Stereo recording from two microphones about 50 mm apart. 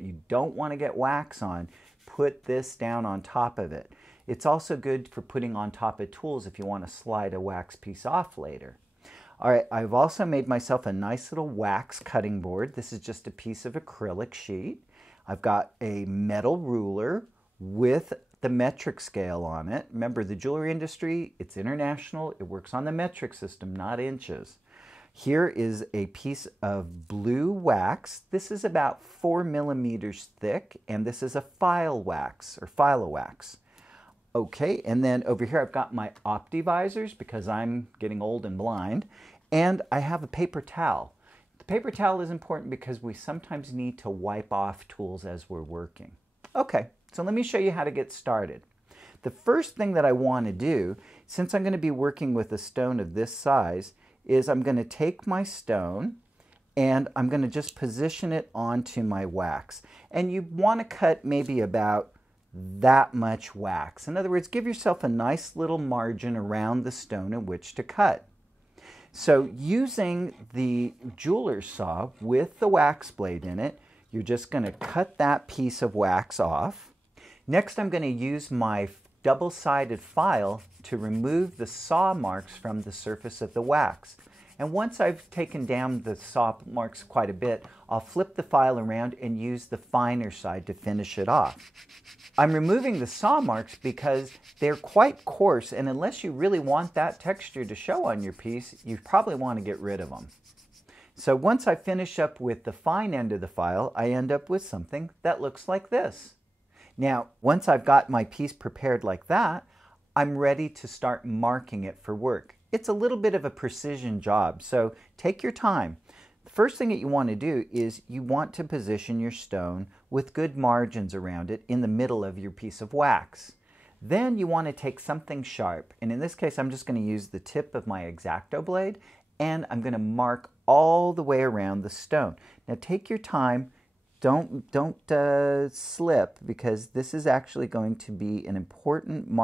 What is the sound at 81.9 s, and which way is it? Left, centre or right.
Rub, right.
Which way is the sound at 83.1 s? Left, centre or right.
Centre.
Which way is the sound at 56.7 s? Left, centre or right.
Centre.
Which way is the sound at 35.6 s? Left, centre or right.
Right.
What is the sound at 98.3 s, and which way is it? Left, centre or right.
Speech, centre.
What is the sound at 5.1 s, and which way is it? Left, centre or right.
Speech, right.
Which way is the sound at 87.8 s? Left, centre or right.
Centre.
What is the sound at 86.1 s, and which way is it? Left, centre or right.
Rub, right.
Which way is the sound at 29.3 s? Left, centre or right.
Centre.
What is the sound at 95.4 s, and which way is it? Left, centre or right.
Speech, centre.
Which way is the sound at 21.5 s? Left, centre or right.
Right.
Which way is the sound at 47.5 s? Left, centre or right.
Right.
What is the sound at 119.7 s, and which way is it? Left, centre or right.
Speech, centre.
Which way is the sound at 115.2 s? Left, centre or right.
Centre.